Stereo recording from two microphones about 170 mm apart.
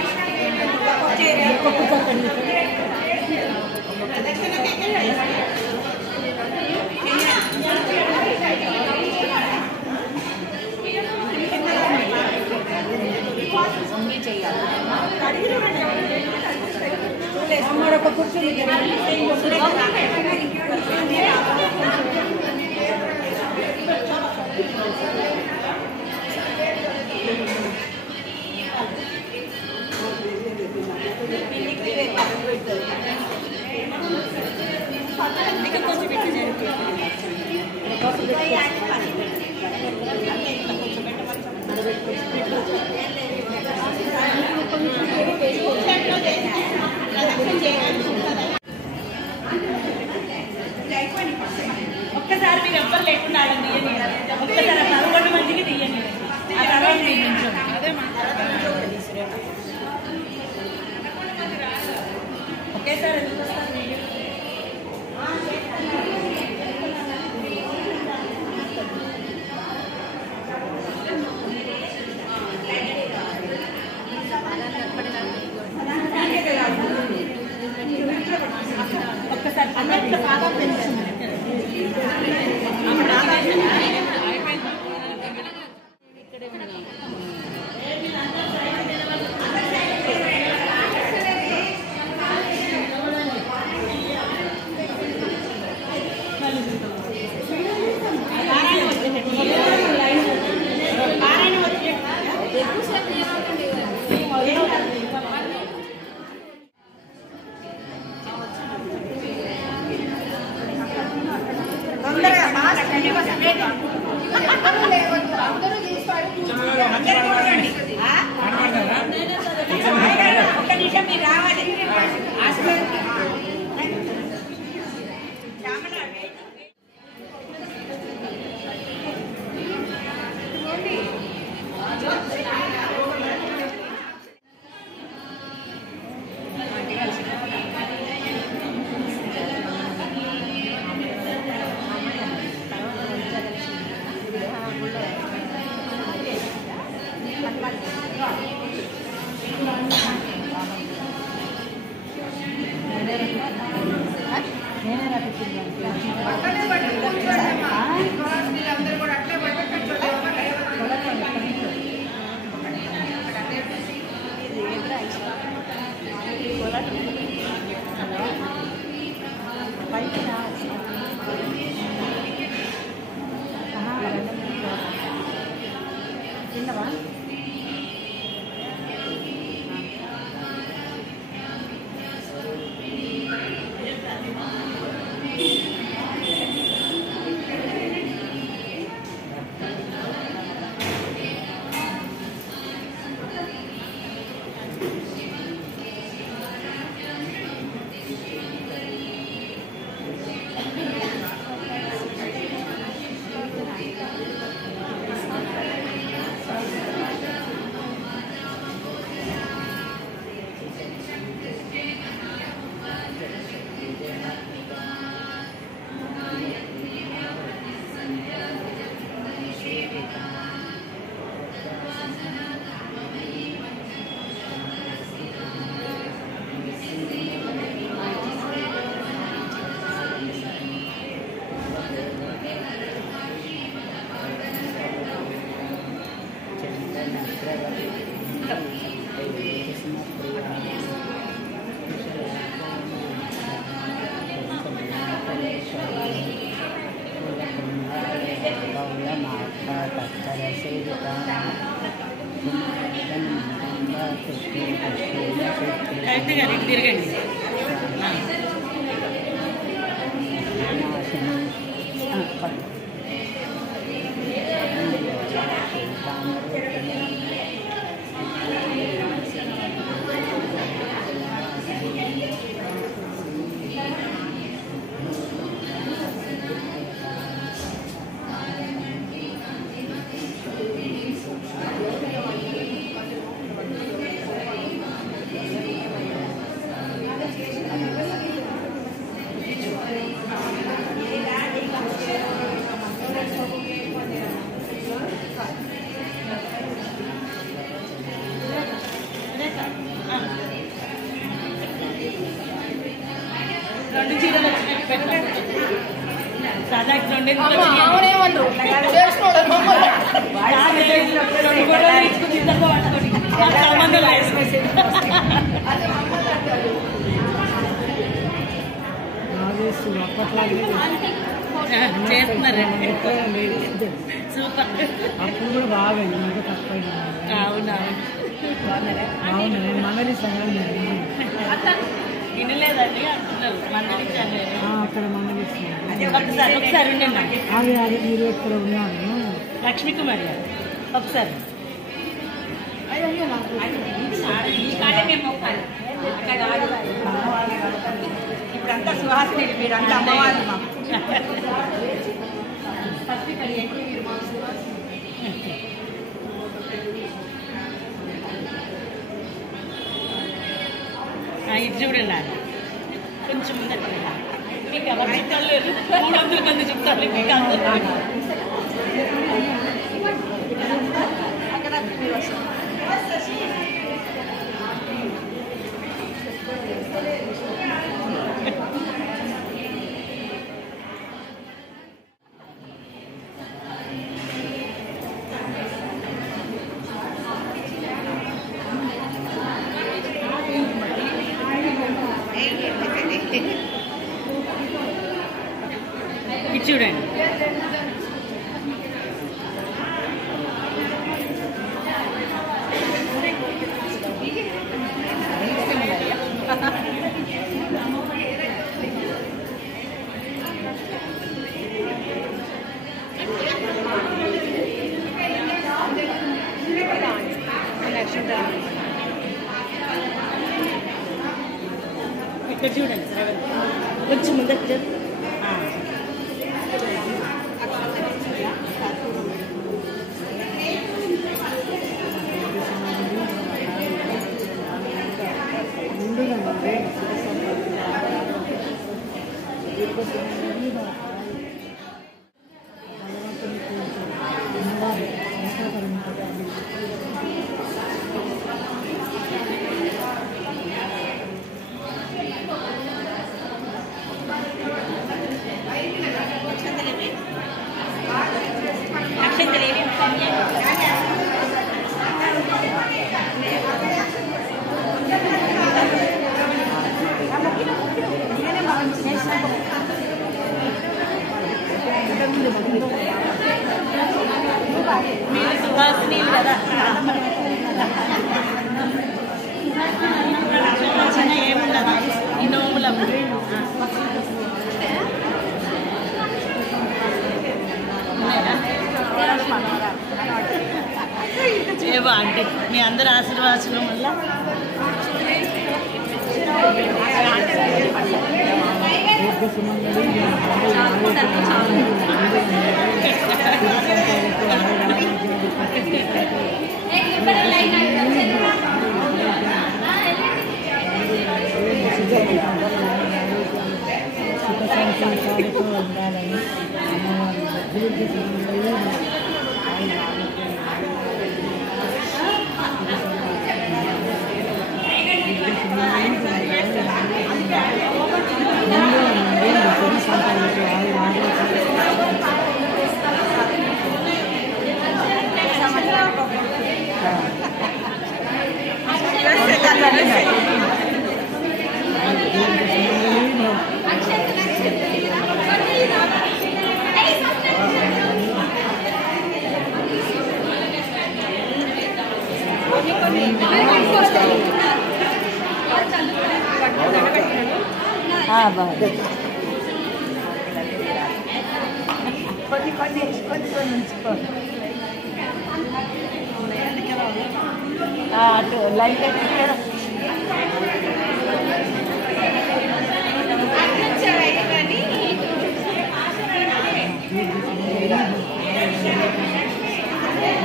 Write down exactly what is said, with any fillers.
ఒక్కసారి మీరు ఎవ్వరు లేకుండా ఒక్కసారి పదకొండు మందికి తీయండి. ఒకేసారి ఒక్కసారి అన్నింటిలో బాగా పెన్షన్ ఒక్క నిమిషం మీరు రావాలి. అప్పుడు కూడా బాగా ఇంకా తక్కువ మంగళి సంఘం వినలేదండి అక్కడ మంగళి ఒకసారి అదే అదే మీరు ఇక్కడ ఉన్నాను లక్ష్మీ కుమారి గారు ఒకసారి ఇప్పుడంతా సుహాసిని మీరంతా అమ్మవారు ఇది చూడండి కొంచెం ముందర మీకు ఎవరు చెప్తారు మూడు వందల మంది చెప్తారు మీకు అందరూ చూడండి ఇక్కడ చూడండి కొంచెం ముందర ఏముండదా ఈ నోములం ఏవో అంటే మీ అందరి ఆశీర్వాదం వల్ల సంసారాలతో ఉండాలని అమ్మవారి అభివృద్ధి కొద్ది కొద్ది కొద్ది ఉంచుకో అటు లైట్ ఇక్కడ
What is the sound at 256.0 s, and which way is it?
Speech, 80° left.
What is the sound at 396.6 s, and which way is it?
A woman's voice, 90° left.